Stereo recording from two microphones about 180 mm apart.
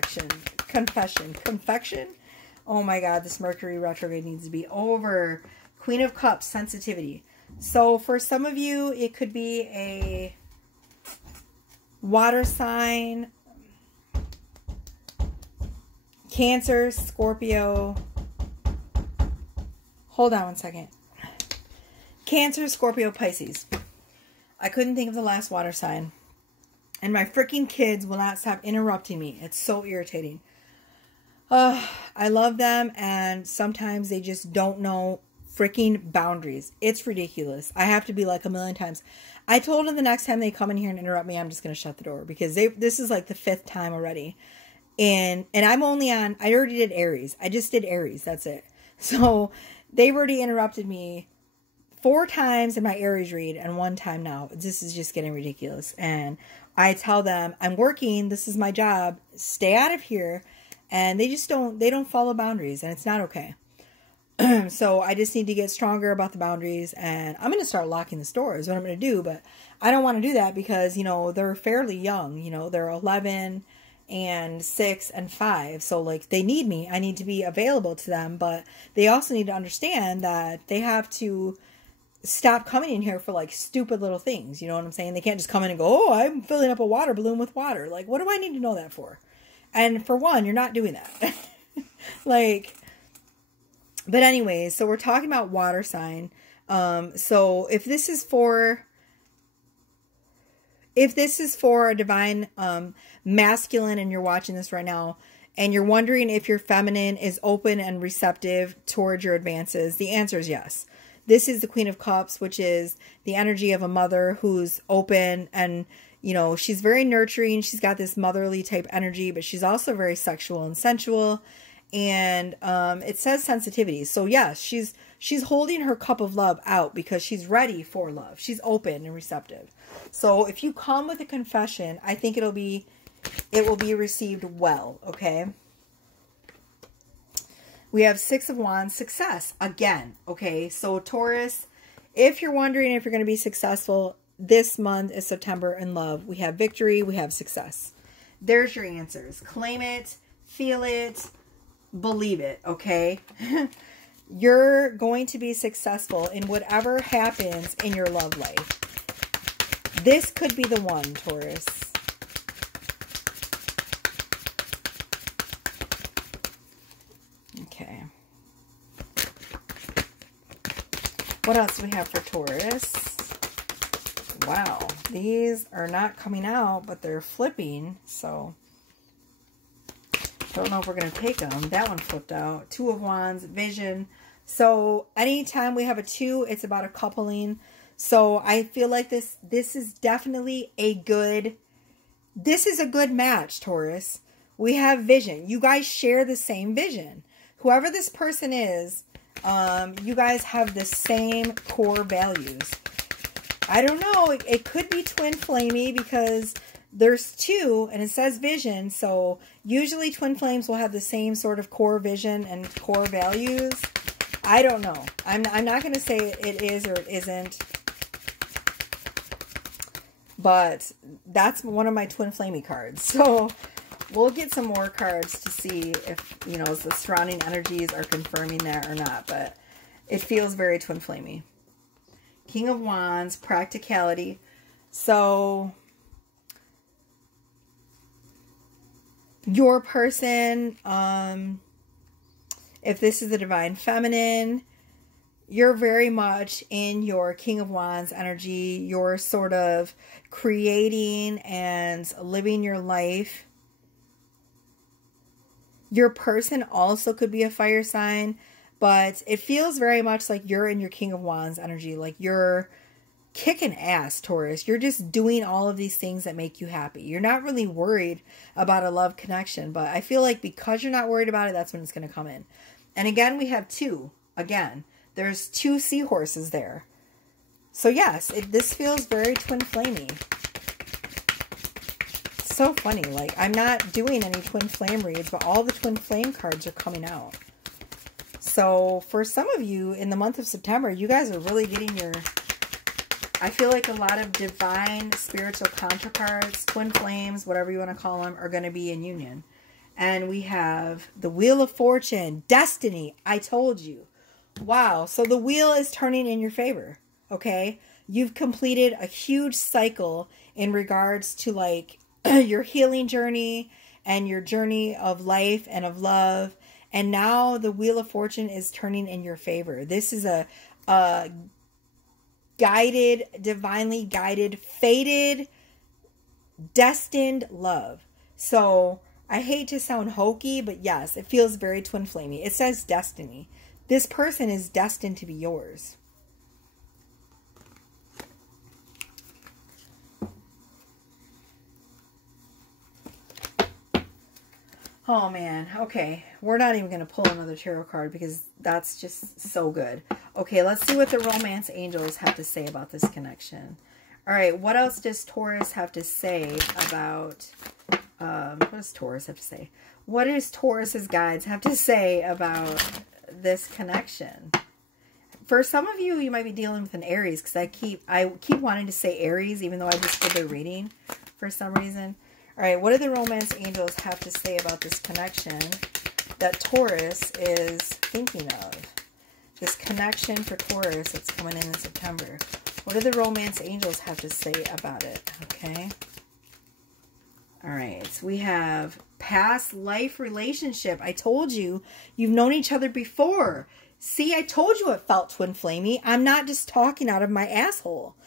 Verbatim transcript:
confession, confection. Oh my God, this Mercury retrograde needs to be over. Queen of Cups, sensitivity. So for some of you, it could be a water sign, Cancer, Scorpio. Hold on one second. Cancer, Scorpio, Pisces. I couldn't think of the last water sign. And my freaking kids will not stop interrupting me. It's so irritating. Uh, I love them, and sometimes they just don't know freaking boundaries. It's ridiculous. I have to be like a million times. I told them the next time they come in here and interrupt me, I'm just going to shut the door. Because they this is like the fifth time already. And, and I'm only on, I already did Aries. I just did Aries. That's it. So they've already interrupted me four times in my Aries read and one time now. This is just getting ridiculous. And I tell them, I'm working. This is my job. Stay out of here. And they just don't, they don't follow boundaries. And it's not okay. So I just need to get stronger about the boundaries. And I'm going to start locking this door is what I'm going to do. But I don't want to do that because, you know, they're fairly young. You know, they're eleven and six and five. So like they need me. I need to be available to them. But they also need to understand that they have to stop coming in here for like stupid little things. You know what I'm saying? They can't just come in and go, oh, I'm filling up a water balloon with water. Like, what do I need to know that for? And for one, you're not doing that. Like, but anyways, so we're talking about water sign. Um, so if this is for, if this is for a divine, um, masculine and you're watching this right now and you're wondering if your feminine is open and receptive towards your advances, the answer is yes. This is the Queen of Cups, which is the energy of a mother who's open and, you know, she's very nurturing. She's got this motherly type energy, but she's also very sexual and sensual. And um, it says sensitivity. So yes, she's she's holding her cup of love out because she's ready for love. She's open and receptive. So if you come with a confession, I think it'll be it will be received well. Okay. We have Six of Wands, success again. Okay, so Taurus, if you're wondering if you're going to be successful this month is September in love, we have victory, we have success. There's your answers. Claim it, feel it, believe it. Okay, you're going to be successful in whatever happens in your love life. This could be the one, Taurus. Okay. What else do we have for Taurus? Wow. These are not coming out, but they're flipping. So, don't know if we're going to take them. That one flipped out. Two of Wands, vision. So, anytime we have a two, it's about a coupling. So, I feel like this, this is definitely a good, this is a good match, Taurus. We have vision. You guys share the same vision. Whoever this person is, um, you guys have the same core values. I don't know. It, it could be twin flamey because there's two and it says vision. So usually twin flames will have the same sort of core vision and core values. I don't know. I'm, I'm not going to say it is or it isn't. But that's one of my Twin Flamey cards. So we'll get some more cards to see if, you know, the surrounding energies are confirming that or not. But it feels very Twin Flamey. King of Wands, practicality. So your person, um, if this is the Divine Feminine, you're very much in your King of Wands energy. You're sort of creating and living your life. Your person also could be a fire sign, but it feels very much like you're in your King of Wands energy. Like you're kicking ass, Taurus. You're just doing all of these things that make you happy. You're not really worried about a love connection, but I feel like because you're not worried about it, that's when it's going to come in. And again, we have two. Again, there's two seahorses there. So yes, it, this feels very Twin Flamey. So funny. Like, I'm not doing any Twin Flame reads, but all the Twin Flame cards are coming out. So for some of you in the month of September, you guys are really getting your, I feel like a lot of divine spiritual counterparts, Twin Flames, whatever you want to call them, are going to be in union. And we have the Wheel of Fortune, Destiny. I told you. Wow. So the wheel is turning in your favor. Okay. You've completed a huge cycle in regards to like your healing journey and your journey of life and of love. And now the Wheel of Fortune is turning in your favor. This is a, a guided, divinely guided, fated, destined love. So I hate to sound hokey, but yes, it feels very Twin Flamey. It says destiny. This person is destined to be yours. Oh, man. Okay. We're not even going to pull another tarot card because that's just so good. Okay, let's see what the romance angels have to say about this connection. All right, what else does Taurus have to say about... Um, what does Taurus have to say? What does Taurus's guides have to say about this connection? For some of you, you might be dealing with an Aries because I keep, I keep wanting to say Aries even though I just did their reading for some reason. All right, what do the romance angels have to say about this connection that Taurus is thinking of? This connection for Taurus that's coming in in September. What do the romance angels have to say about it? Okay. All right, so we have past life relationship. I told you, you've known each other before. See, I told you it felt Twin Flamey. I'm not just talking out of my asshole.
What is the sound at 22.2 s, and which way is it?
Speech, 40° left (ahead or behind).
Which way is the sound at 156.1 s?
60° left (ahead or behind).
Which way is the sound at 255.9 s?
50° left (ahead or behind).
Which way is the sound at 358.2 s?
50° left (ahead or behind).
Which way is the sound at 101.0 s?
40° left (ahead or behind).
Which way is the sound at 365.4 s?
50° left (ahead or behind).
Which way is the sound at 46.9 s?
35° left (ahead or behind).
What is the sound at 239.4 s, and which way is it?
Speech, 45° left (ahead or behind).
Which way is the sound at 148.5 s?
50° left (ahead or behind).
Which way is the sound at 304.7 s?
45° left (ahead or behind).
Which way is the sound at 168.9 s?
60° left (ahead or behind).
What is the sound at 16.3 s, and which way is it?
A woman's voice, 35° left (ahead or behind).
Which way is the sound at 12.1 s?
40° left (ahead or behind).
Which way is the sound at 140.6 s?
45° left (ahead or behind).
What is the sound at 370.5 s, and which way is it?
Speech, 50° left (ahead or behind).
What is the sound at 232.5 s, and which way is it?
Speech, 50° left (ahead or behind).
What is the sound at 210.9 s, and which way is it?
Speech, 45° left (ahead or behind).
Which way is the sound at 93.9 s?
40° left (ahead or behind).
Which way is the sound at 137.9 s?
50° left (ahead or behind).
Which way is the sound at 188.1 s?
35° left (ahead or behind).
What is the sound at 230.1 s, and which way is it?
Speech, 50° left (ahead or behind).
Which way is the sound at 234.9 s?
35° left (ahead or behind).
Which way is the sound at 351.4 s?
50° left (ahead or behind).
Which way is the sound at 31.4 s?
35° left (ahead or behind).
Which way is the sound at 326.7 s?
45° left (ahead or behind).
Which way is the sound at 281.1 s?
55° left (ahead or behind).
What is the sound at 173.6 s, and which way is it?
Speech, 45° left (ahead or behind).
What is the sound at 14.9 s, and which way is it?
Tap, 25° left (ahead or behind).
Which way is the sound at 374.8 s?
55° left (ahead or behind).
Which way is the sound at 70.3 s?
40° left (ahead or behind).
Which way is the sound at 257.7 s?
50° left (ahead or behind).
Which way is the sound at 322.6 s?
40° left (ahead or behind).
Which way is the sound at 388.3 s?
55° left (ahead or behind).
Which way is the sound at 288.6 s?
50° left (ahead or behind).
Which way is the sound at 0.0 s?
60° left (ahead or behind).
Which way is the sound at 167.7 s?
40° left (ahead or behind).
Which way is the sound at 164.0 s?
60° left (ahead or behind).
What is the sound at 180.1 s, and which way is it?
Speech, 45° left (ahead or behind).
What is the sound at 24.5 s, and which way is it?
Speech, 50° left (ahead or behind).